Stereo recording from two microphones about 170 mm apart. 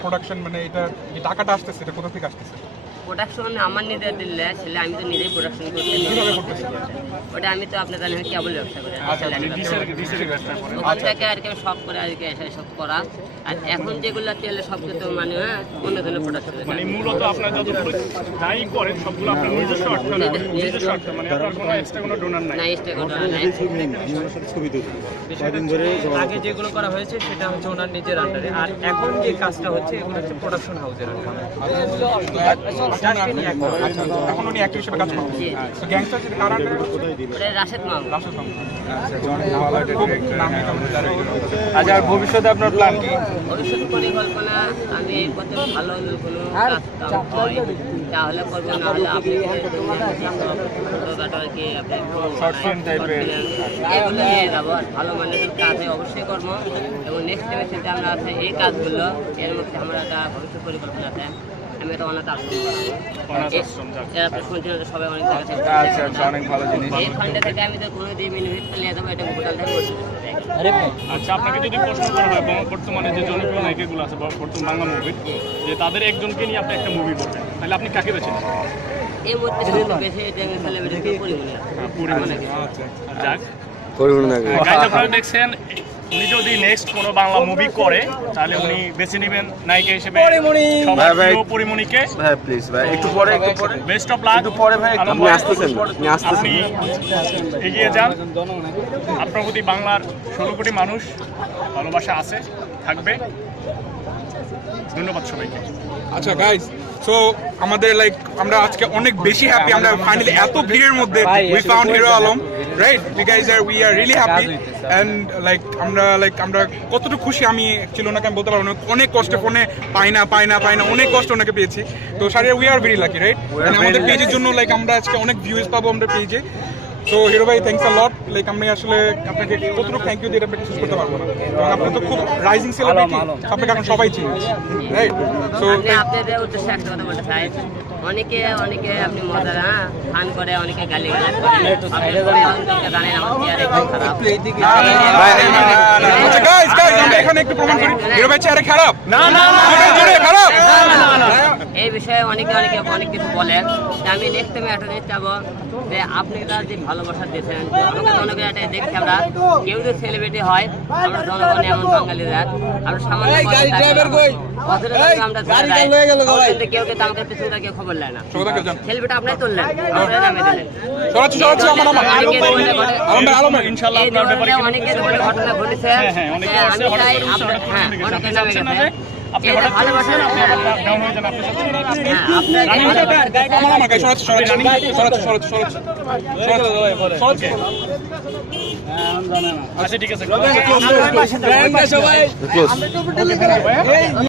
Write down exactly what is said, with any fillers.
Production মানে এটা যে টাকাটা আসছে সেটা কোথা থেকে আসছে? প্রোডাকশন আমার নিজের দিলে আসলে আমি তো নিজেই প্রোডাকশন করতে কিভাবে করতেছি ওটা আমি তো আপনার জানেন কেবল ব্যবসা করি ওখান থেকে আর কি শখ করে আর কি সব করা আর এখন যেগুলো তেলে সব তো মানে অন্য ধরনের প্রোডাকশন মানে মূলত আপনারা যতগুলো যাই করেন সবগুলো আপনার নিজস্ব অর্থ না নিজস্ব অর্থ মানে আপনার কোনো এক্সট্রা কোনো ডোনার নাই না এক্সট্রা কোনো ডোনার নাই ছবি দিই কয়েকদিন ধরে আগে যেগুলো করা হয়েছে সেটা হচ্ছে ওনার নিজের আন্ডারে আর এখন যে কাজটা হচ্ছে এগুলো হচ্ছে প্রোডাকশন হাউসের আন্ডারে এখন উনি অ্যাক্টর হিসেবে কাজ করতেছেন তো গ্যাংস্টার যে কার আন্ডারে ওটা রাশেদ মাহমুদ রাশেদ মাহমুদ আচ্ছা নাম আচ্ছা আর ভবিষ্যতে আপনার প্ল্যান কি ভবিষ্যৎ পরিকল্পনা আমি কত ভালো কোনো কাজ হয় তাহলে করব না হলে আপনি ছোটখাটো কি আপনি শর্ট ফিল্ম টাইপের এগুলো নিয়ে যাব ভালো মানের কাজ অবশ্যই করব এবং নেক্সট টাইমে সেটা আমরা আছে এই কাজগুলো এর মধ্যে আমরা একটা ভবিষ্যৎ পরিকল্পনা আছে আমি তো অনেক সবাই অনেক অনেক ভালো জিনিস এই ফান্ডে থেকে আমি তো কোনো দিন ইনভেস্ট নিয়ে যাবো এটা গোটাল থেকে আচ্ছা আপনাকে যদি প্রশ্ন করা হয় বর্তমানে যে জনপ্রিয় নায়িকাগুলো আছে বর্তমান বাংলা মুভি যে তাদের একজনকে নিয়ে আপনি একটা মুভি করবেন তাহলে আপনি কাকে বেছে নেবেন? এই মধ্যে বেশি সেলিব্রিটি পরিমণি পরিমণি আচ্ছা যাক পরিমণি গাইজ আপনারা দেখছেন উনি যদি নেক্সট কোনো বাংলা মুভি করে তাহলে উনি বেছে নেবেন নায়িকা হিসেবে পরিমণি সবাই পরিমণিকে ভাই প্লিজ ভাই একটু পরে একটু পরে বেস্ট অফ লাক একটু পরে ভাই একটু আসতেছেন আপনি আসতেছেন এগিয়ে যান আপনার প্রতি বাংলার ষোলো কোটি মানুষ ভালোবাসা আছে থাকবে ধন্যবাদ সবাইকে। আচ্ছা গাইজ সো আমাদের লাইক আমরা আজকে অনেক বেশি হ্যাপি আমরা ফাইনালি এত ভিড়ের মধ্যে we found hero Alam right you guys R we are really happy and like আমরা লাইক আমরা কতটুকু খুশি আমি ছিল না আমি বলতে পারবো না অনেক কষ্ট ফোনে পাই না পাই না পাই না অনেক কষ্ট ওনাকে পেয়েছি তো সারিয়া we are very lucky right আমাদের পেজের জন্য লাইক আমরা আজকে অনেক ভিউজ পাবো আমরা পেজে তো হিরো ভাই থ্যাংকস আ লট লাইক আমি আসলে আপনাকে কতটুকু থ্যাংক ইউ দিয়ে আপনাকে শেষ করতে পারবো না কারণ আপনি তো খুব রাইজিং সেলিব্রিটি আপনাকে এখন সবাই চিনে রাইট সো আপনাদের উদ্দেশ্যে একটা কথা বলতে চাই অনেকে অনেকে আপনি মজা ফান করে অনেকে গালি গালাজ করে আপনারা জানেন আমার চেহারা খুব খারাপ আচ্ছা গাইস গাইস আমরা এখানে একটু প্রমাণ করি হিরো ভাই চেহারা খারাপ না না না খারাপ এই বিষয়ে অনেকে অনেকে অনেক কিছু বলেন আমি নেক্সট টাইমে একটা জিনিস চাবো যে আপনারা যে ভালোবাসা দিয়েছেন আমাকে জনগণ এটা দেখি আমরা কেউ যদি সেলিব্রিটি হয় আমরা জনগণ এমন বাঙালিরা আমরা সামান্য আমরা কেউ কেউ আমাকে পিছনে কেউ খবর নেয় না সেলিব্রিটি আপনি তুললেন আমরা নামে দিলেন অনেকের ঘটনা ঘটেছে আমি চাই হ্যাঁ অনেকে নামে গেছে ভালোবাসা ঠিক আছে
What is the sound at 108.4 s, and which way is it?
A man's voice, 15° right (ahead or behind).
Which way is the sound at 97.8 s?
5° left (ahead or behind).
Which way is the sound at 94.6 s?
20° left (ahead or behind).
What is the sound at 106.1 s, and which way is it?
A man's voice, 35° right (ahead or behind).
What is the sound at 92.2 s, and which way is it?
Speech, 20° left (ahead or behind).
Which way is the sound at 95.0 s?
5° left (ahead or behind).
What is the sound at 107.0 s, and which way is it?
Speech, 20° right (ahead or behind).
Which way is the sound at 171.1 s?
10° right (ahead or behind).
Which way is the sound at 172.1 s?
Centre (ahead or behind).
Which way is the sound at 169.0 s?
10° left (ahead or behind).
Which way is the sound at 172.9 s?
35° right (ahead or behind).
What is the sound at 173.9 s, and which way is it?
Speech, 15° right (ahead or behind).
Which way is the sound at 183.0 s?
50° right (ahead or behind).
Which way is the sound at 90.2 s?
40° right (ahead or behind).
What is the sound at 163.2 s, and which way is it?
A man's voice, 55° right (ahead or behind).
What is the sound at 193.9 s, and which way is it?
Speech, 40° right (ahead or behind).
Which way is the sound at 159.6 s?
5° left (ahead or behind).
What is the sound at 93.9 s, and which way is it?
Speech, centre (ahead or behind).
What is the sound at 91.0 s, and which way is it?
Speech, 20° left (ahead or behind).